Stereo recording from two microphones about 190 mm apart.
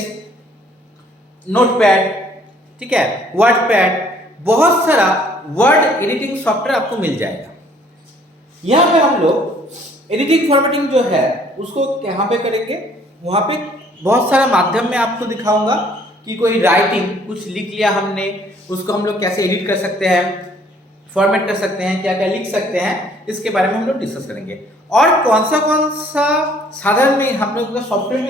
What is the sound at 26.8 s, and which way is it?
Speech, 10° left (ahead or behind).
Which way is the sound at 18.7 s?
15° left (ahead or behind).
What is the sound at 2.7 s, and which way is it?
Speech, 5° right (ahead or behind).